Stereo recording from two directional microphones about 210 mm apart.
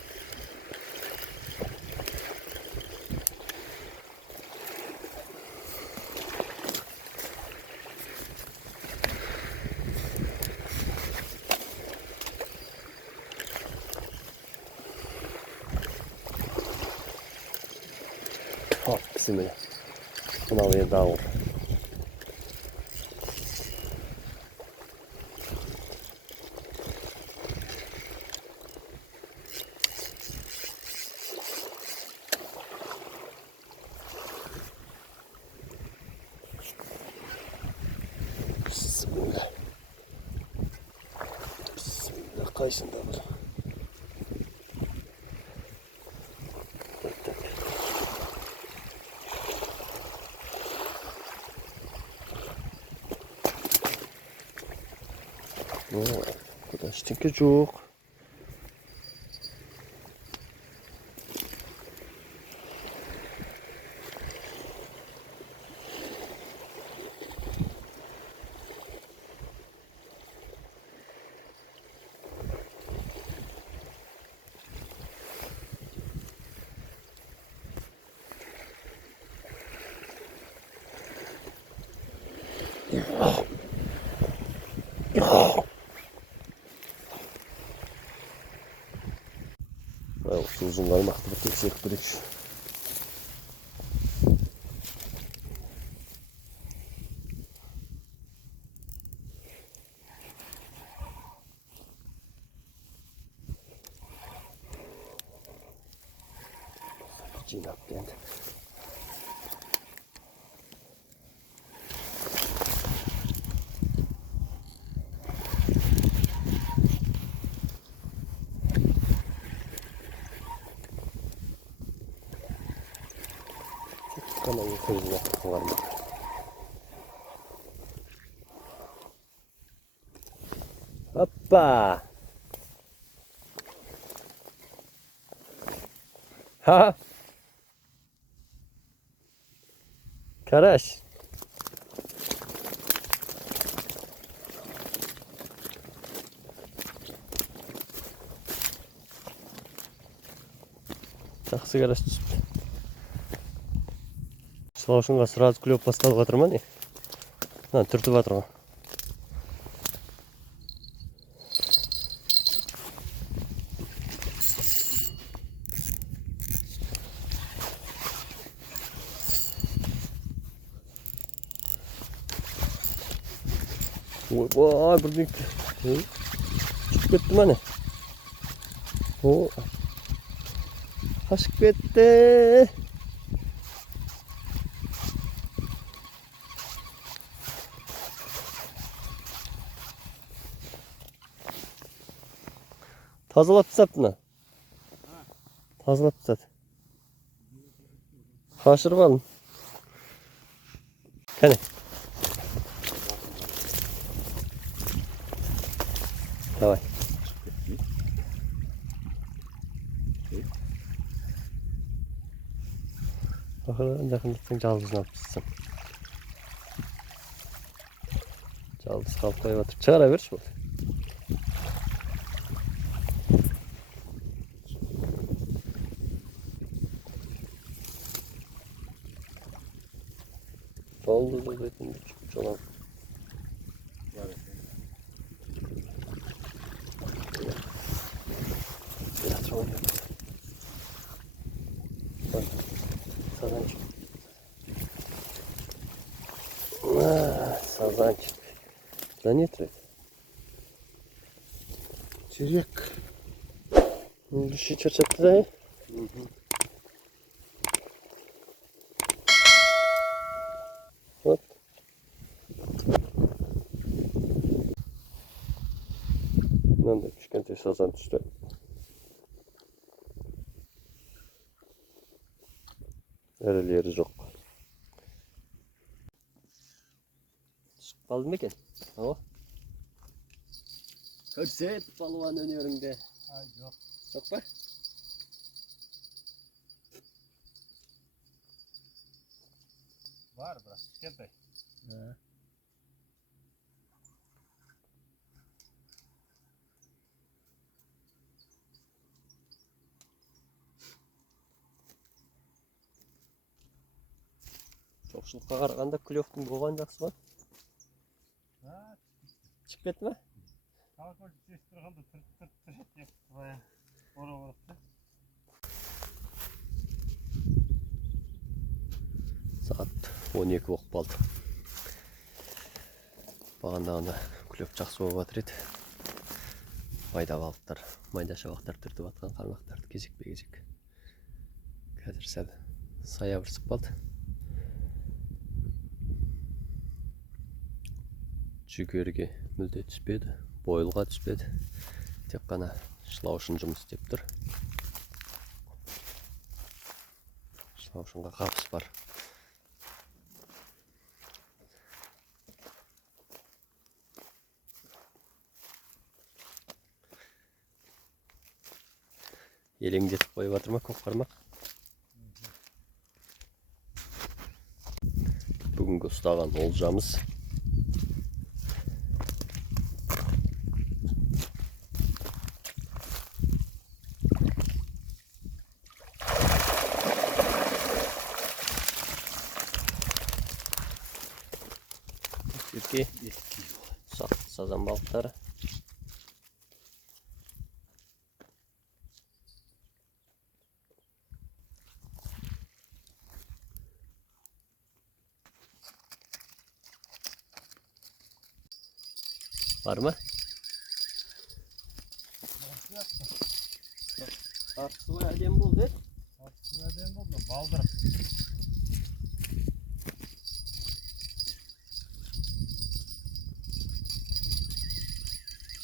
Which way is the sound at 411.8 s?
Centre (ahead or behind).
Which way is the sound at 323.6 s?
Centre (ahead or behind).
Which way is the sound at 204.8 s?
10° right (ahead or behind).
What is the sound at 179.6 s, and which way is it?
Speech, 10° right (ahead or behind).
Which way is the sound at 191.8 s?
35° right (ahead or behind).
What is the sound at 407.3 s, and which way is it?
Speech, centre (ahead or behind).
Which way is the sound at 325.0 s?
Centre (ahead or behind).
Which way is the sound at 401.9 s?
5° left (ahead or behind).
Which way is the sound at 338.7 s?
Centre (ahead or behind).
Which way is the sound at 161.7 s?
35° right (ahead or behind).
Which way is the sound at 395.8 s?
Centre (ahead or behind).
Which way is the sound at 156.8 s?
5° right (ahead or behind).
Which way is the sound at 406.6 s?
Centre (ahead or behind).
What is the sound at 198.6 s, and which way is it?
Speech, 5° left (ahead or behind).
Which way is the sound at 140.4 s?
10° left (ahead or behind).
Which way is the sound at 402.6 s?
Centre (ahead or behind).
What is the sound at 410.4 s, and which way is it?
Jingle bell, centre (ahead or behind).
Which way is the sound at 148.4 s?
10° right (ahead or behind).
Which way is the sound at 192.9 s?
5° left (ahead or behind).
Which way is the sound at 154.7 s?
5° left (ahead or behind).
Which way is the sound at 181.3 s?
5° right (ahead or behind).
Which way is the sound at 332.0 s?
Centre (ahead or behind).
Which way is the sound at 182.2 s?
10° left (ahead or behind).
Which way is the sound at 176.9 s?
10° left (ahead or behind).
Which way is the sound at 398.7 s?
Centre (ahead or behind).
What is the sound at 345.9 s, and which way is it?
Whip, 5° right (ahead or behind).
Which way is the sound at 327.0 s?
Centre (ahead or behind).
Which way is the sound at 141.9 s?
5° right (ahead or behind).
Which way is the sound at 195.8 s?
15° left (ahead or behind).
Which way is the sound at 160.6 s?
15° right (ahead or behind).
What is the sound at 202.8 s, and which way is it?
Walk, 10° right (ahead or behind).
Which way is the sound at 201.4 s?
Centre (ahead or behind).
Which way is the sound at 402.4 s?
15° left (ahead or behind).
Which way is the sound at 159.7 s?
50° right (ahead or behind).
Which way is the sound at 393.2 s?
10° right (ahead or behind).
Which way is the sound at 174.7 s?
15° left (ahead or behind).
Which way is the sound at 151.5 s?
5° left (ahead or behind).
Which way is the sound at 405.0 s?
25° left (ahead or behind).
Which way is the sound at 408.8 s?
45° left (ahead or behind).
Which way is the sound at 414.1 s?
Centre (ahead or behind).